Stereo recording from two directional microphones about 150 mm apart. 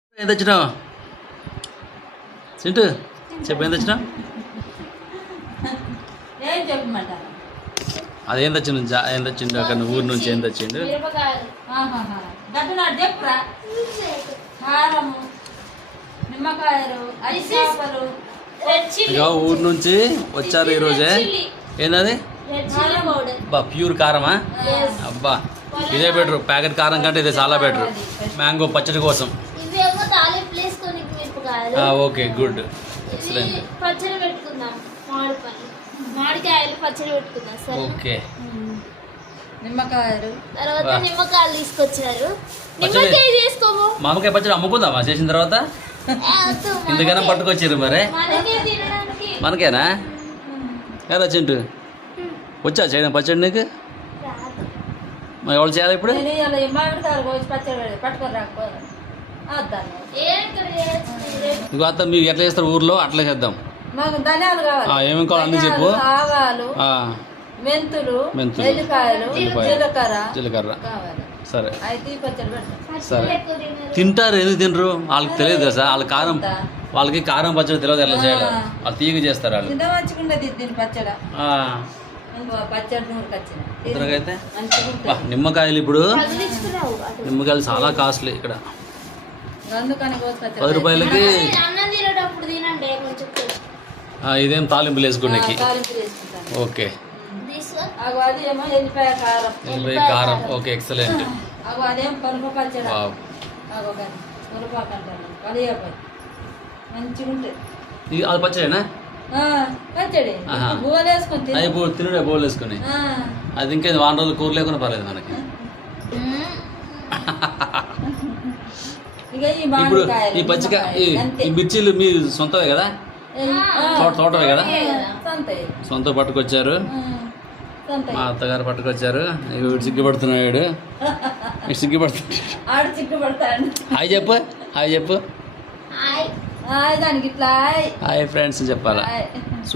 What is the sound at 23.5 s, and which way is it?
A man's voice, 10° right (ahead or behind).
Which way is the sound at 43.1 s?
40° right (ahead or behind).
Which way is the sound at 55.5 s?
10° left (ahead or behind).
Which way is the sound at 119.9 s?
30° left (ahead or behind).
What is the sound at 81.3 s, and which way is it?
A man's voice, 5° right (ahead or behind).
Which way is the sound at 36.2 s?
50° right (ahead or behind).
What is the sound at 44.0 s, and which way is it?
A man's voice, 5° right (ahead or behind).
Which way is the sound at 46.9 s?
10° right (ahead or behind).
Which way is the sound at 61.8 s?
30° left (ahead or behind).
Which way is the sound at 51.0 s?
20° left (ahead or behind).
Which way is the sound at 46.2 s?
35° right (ahead or behind).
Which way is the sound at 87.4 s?
10° left (ahead or behind).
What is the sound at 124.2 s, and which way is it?
A man's voice, 35° left (ahead or behind).